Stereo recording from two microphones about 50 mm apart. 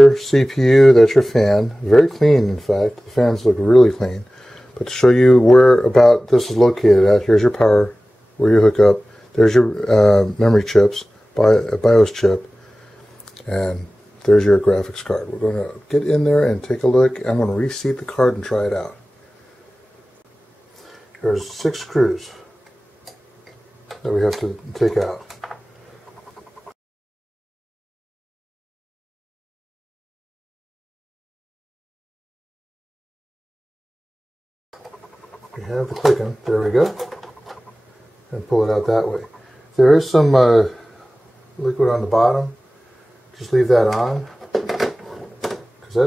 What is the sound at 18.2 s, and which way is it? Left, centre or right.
Speech, centre.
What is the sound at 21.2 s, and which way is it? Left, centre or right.
Speech, centre.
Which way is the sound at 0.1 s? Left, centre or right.
Centre.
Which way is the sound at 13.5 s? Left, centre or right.
Centre.